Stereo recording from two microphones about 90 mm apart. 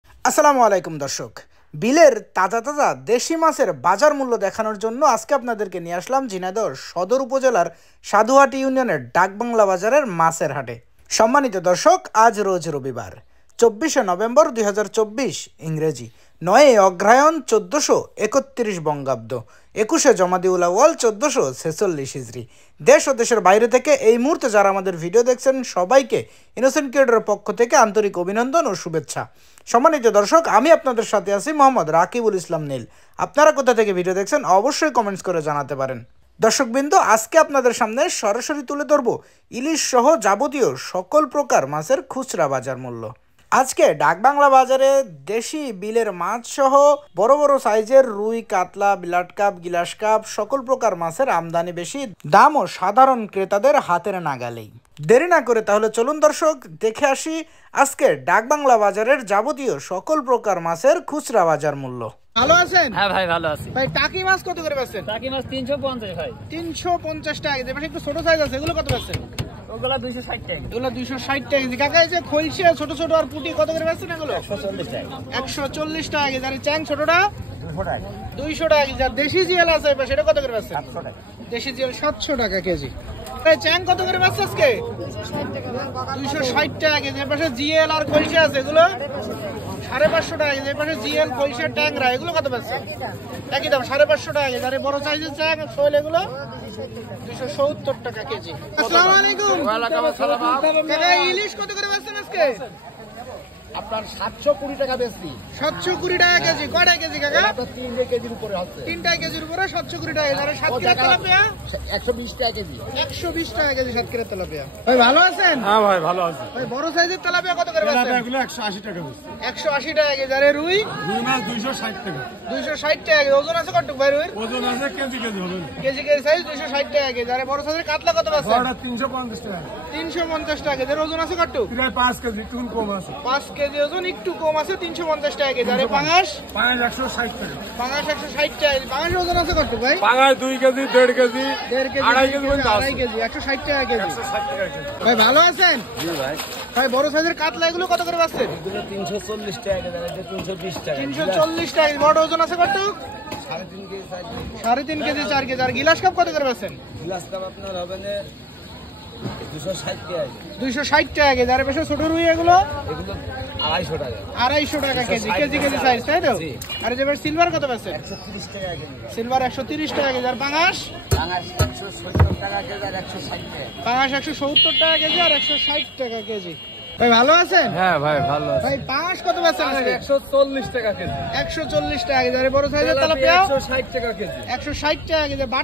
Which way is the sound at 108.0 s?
20° left (ahead or behind).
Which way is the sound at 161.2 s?
20° right (ahead or behind).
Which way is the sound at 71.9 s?
60° right (ahead or behind).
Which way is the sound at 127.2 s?
20° right (ahead or behind).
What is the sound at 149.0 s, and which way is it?
A man's voice, 20° left (ahead or behind).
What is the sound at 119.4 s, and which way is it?
A man's voice, 65° left (ahead or behind).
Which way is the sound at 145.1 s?
60° right (ahead or behind).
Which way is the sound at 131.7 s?
45° right (ahead or behind).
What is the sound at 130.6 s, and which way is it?
Speech, 15° right (ahead or behind).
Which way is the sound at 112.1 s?
60° left (ahead or behind).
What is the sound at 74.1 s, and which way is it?
Speech, 20° right (ahead or behind).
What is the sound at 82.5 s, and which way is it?
Speech, 55° left (ahead or behind).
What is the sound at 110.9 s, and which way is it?
Speech, 40° right (ahead or behind).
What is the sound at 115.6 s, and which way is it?
Speech, 15° left (ahead or behind).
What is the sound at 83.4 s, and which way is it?
Speech, 25° right (ahead or behind).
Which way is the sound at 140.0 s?
15° left (ahead or behind).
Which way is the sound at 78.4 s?
20° right (ahead or behind).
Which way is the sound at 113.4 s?
50° right (ahead or behind).